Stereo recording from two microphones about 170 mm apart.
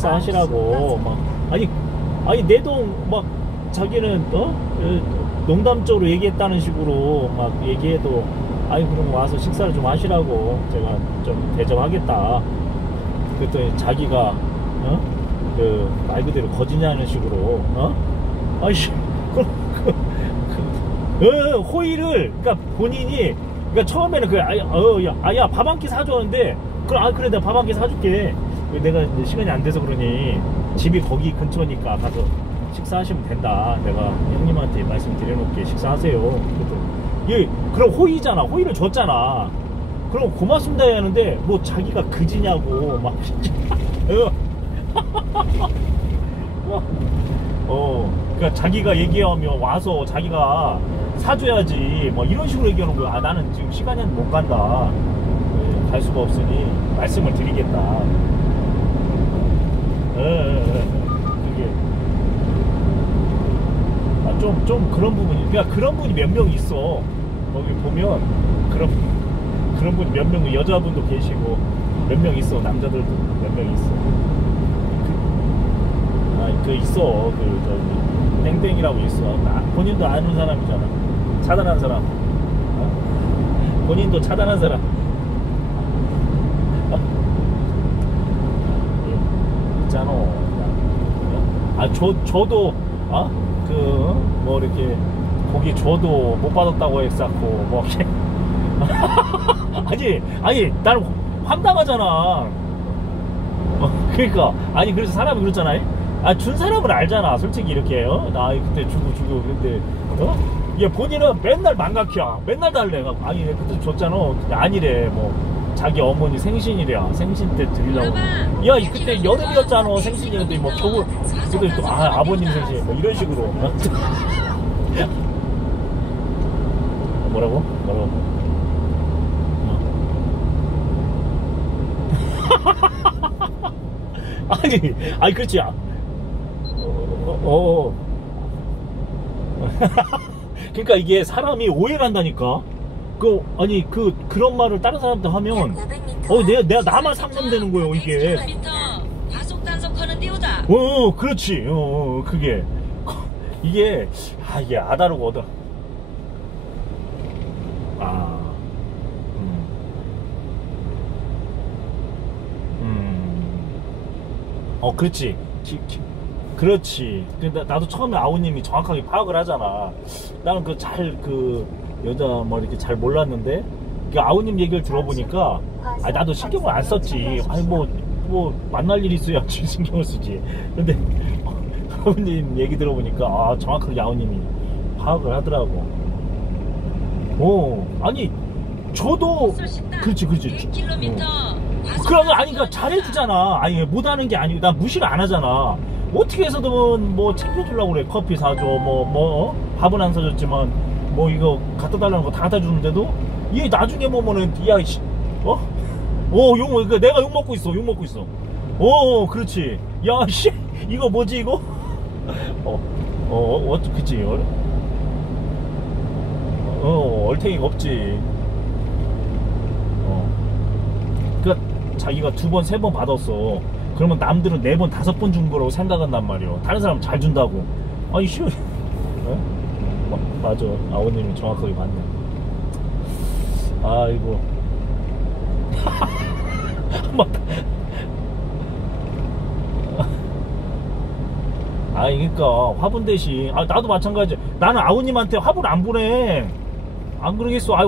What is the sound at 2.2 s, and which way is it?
Speech, 40° right (ahead or behind).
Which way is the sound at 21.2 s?
45° right (ahead or behind).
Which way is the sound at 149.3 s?
75° left (ahead or behind).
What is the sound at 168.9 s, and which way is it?
A man's voice, 40° right (ahead or behind).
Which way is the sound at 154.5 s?
25° right (ahead or behind).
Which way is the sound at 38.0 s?
40° right (ahead or behind).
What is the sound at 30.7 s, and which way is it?
Speech, 45° right (ahead or behind).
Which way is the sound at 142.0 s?
50° right (ahead or behind).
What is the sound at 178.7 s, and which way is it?
Speech, 40° right (ahead or behind).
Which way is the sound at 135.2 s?
40° right (ahead or behind).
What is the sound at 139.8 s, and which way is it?
Speech, 35° right (ahead or behind).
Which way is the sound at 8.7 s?
45° right (ahead or behind).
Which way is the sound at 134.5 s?
40° right (ahead or behind).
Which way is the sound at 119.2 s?
35° right (ahead or behind).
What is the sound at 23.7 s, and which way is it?
Speech, 45° right (ahead or behind).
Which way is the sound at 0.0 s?
40° right (ahead or behind).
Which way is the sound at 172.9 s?
45° right (ahead or behind).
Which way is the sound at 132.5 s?
40° right (ahead or behind).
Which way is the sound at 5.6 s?
45° right (ahead or behind).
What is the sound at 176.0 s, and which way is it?
Speech, 35° right (ahead or behind).